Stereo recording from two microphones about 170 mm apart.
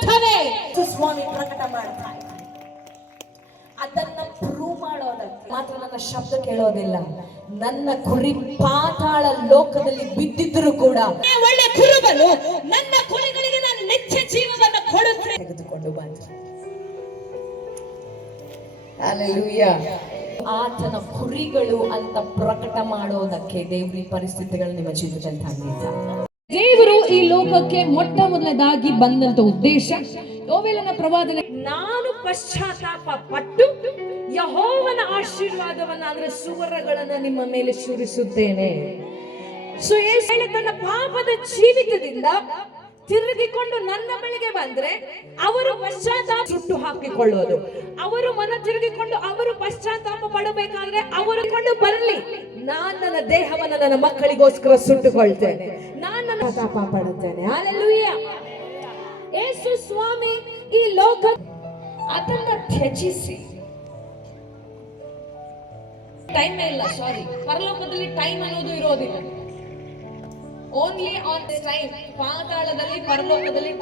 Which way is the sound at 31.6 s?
10° left (ahead or behind).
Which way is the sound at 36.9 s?
20° right (ahead or behind).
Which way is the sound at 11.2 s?
75° left (ahead or behind).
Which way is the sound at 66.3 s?
55° left (ahead or behind).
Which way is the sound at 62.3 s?
50° left (ahead or behind).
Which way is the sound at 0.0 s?
25° right (ahead or behind).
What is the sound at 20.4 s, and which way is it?
Speech, 20° right (ahead or behind).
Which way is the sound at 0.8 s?
15° right (ahead or behind).